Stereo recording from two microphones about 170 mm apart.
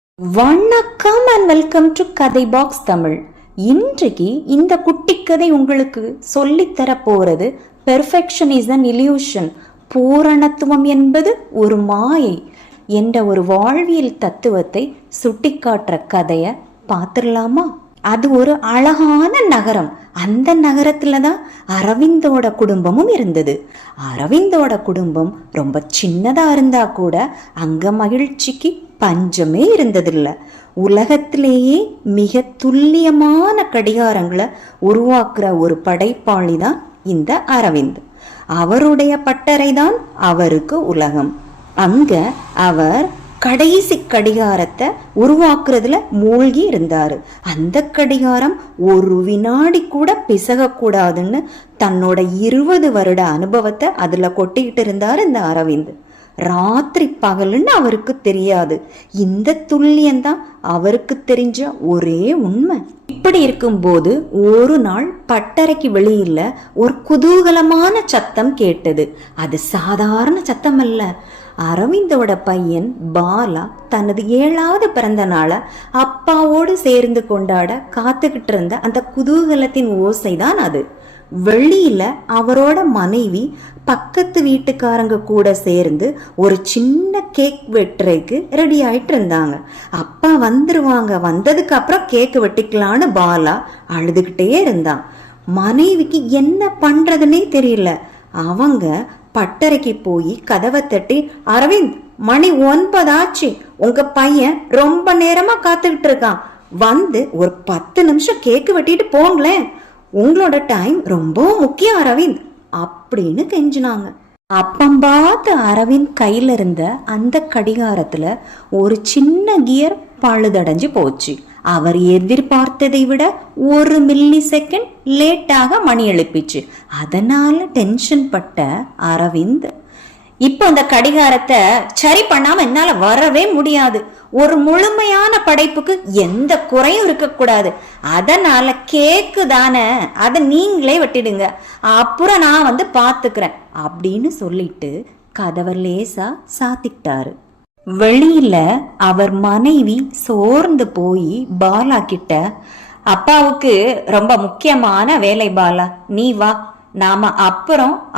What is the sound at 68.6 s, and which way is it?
A woman's voice, 30° right (ahead or behind).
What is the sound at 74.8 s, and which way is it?
A woman's voice, 30° right (ahead or behind).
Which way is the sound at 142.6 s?
40° right (ahead or behind).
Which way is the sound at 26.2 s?
45° right (ahead or behind).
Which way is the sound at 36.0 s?
20° right (ahead or behind).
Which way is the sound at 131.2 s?
40° right (ahead or behind).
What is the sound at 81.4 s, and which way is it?
A woman's voice, 25° right (ahead or behind).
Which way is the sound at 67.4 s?
35° right (ahead or behind).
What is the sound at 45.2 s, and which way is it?
A woman's voice, 20° right (ahead or behind).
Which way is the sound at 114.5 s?
45° right (ahead or behind).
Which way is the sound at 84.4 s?
20° right (ahead or behind).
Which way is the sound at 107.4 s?
20° right (ahead or behind).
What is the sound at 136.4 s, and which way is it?
A woman's voice, 30° right (ahead or behind).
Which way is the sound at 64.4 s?
35° right (ahead or behind).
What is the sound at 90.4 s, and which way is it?
A woman's voice, 20° right (ahead or behind).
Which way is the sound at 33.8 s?
25° right (ahead or behind).